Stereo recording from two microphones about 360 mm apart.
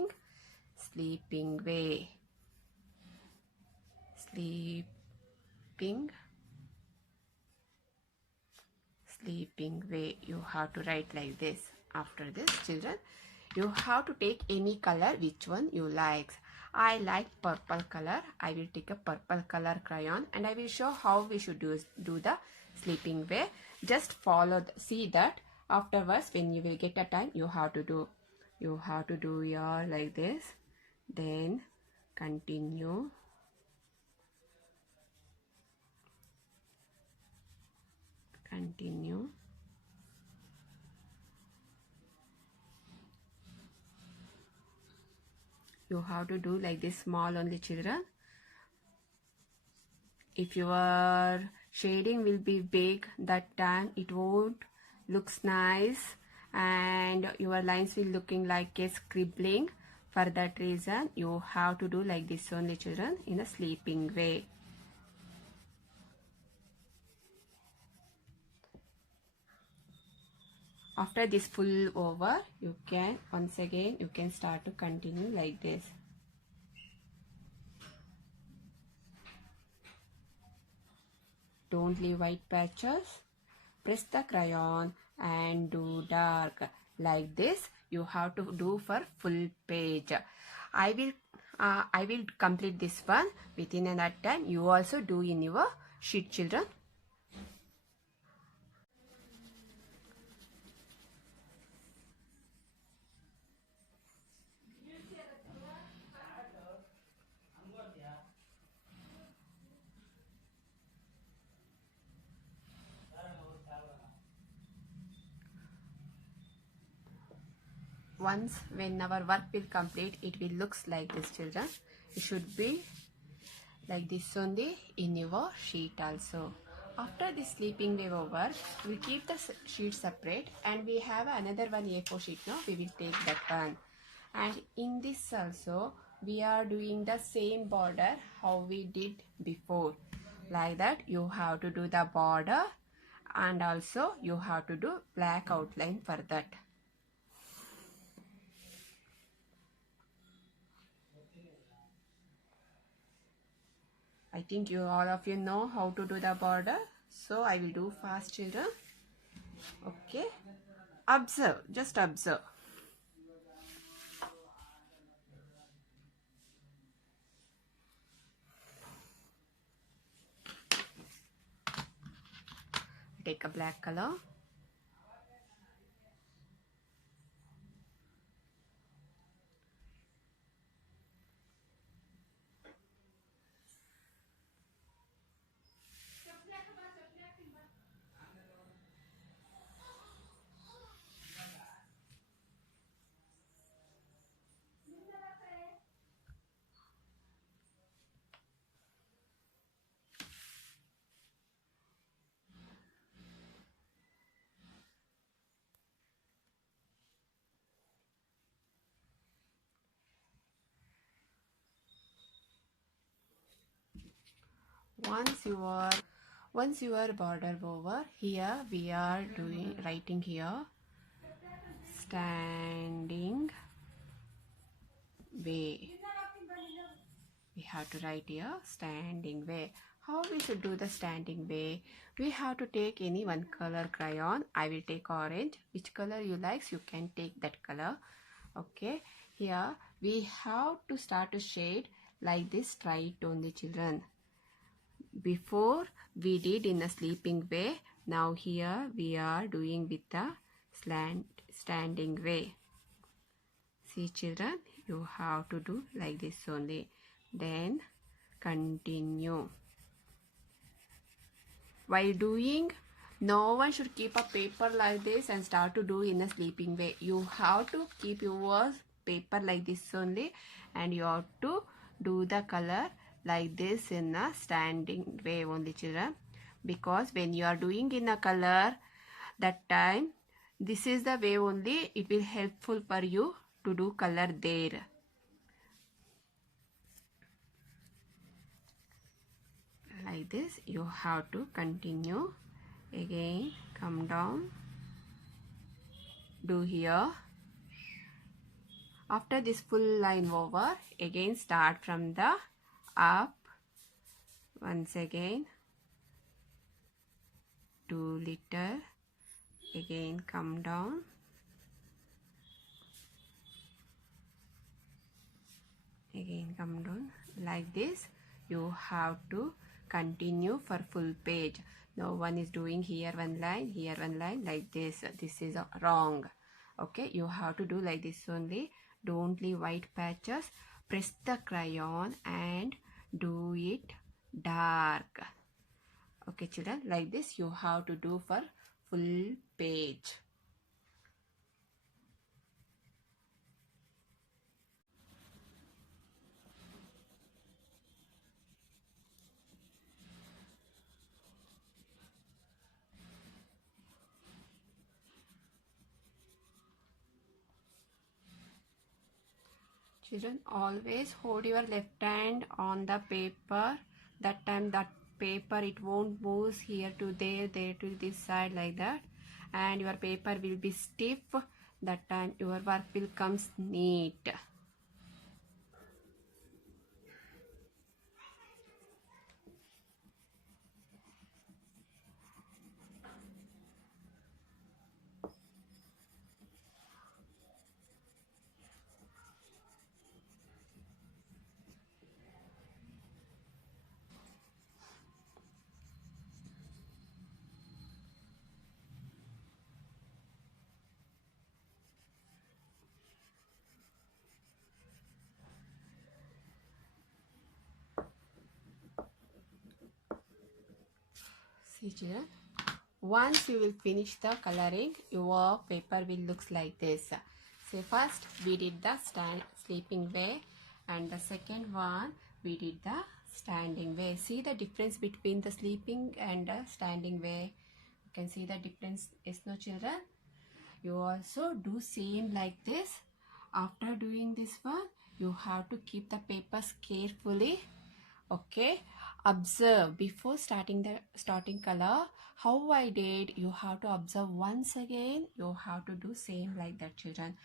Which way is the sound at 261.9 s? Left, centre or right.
Centre.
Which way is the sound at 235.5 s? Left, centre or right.
Centre.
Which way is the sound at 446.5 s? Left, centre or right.
Centre.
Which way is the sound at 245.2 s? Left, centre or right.
Centre.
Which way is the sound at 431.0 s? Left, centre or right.
Centre.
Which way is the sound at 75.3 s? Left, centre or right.
Centre.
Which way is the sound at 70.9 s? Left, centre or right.
Centre.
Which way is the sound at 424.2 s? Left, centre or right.
Centre.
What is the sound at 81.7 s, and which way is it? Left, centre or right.
Speech, centre.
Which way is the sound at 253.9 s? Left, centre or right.
Centre.